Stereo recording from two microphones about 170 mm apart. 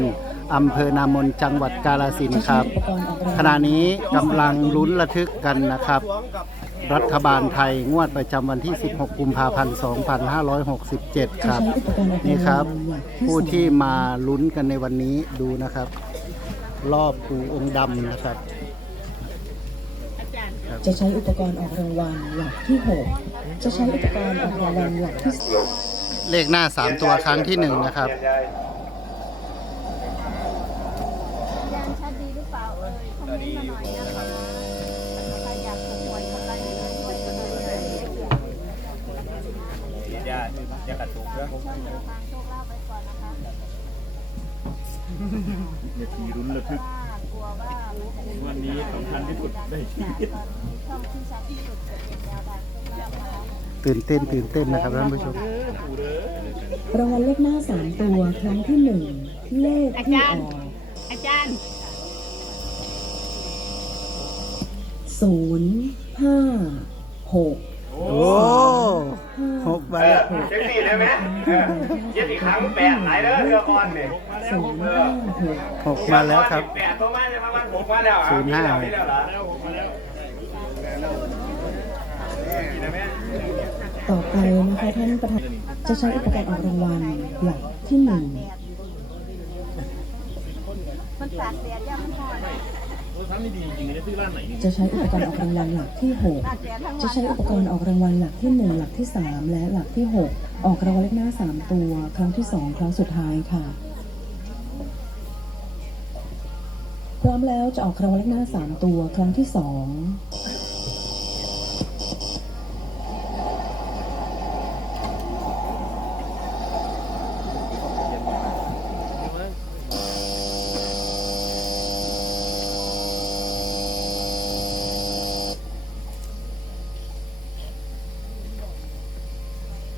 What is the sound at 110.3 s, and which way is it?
Hum, 25° left (ahead or behind).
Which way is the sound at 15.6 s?
20° left (ahead or behind).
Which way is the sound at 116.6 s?
25° left (ahead or behind).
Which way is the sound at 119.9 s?
25° left (ahead or behind).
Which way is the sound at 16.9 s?
40° left (ahead or behind).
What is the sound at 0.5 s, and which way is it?
Speech, 10° left (ahead or behind).